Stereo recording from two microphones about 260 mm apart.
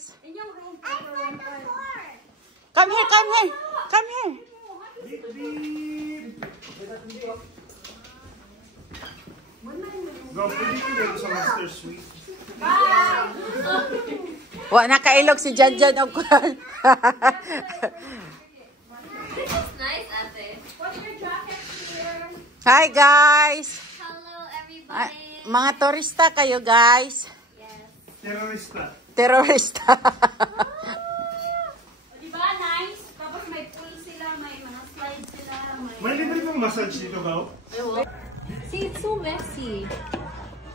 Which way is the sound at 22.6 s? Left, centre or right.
Centre.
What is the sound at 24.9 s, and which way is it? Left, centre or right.
A woman's voice, centre.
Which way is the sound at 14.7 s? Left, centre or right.
Centre.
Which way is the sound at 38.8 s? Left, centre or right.
Centre.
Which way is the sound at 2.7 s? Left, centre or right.
Right.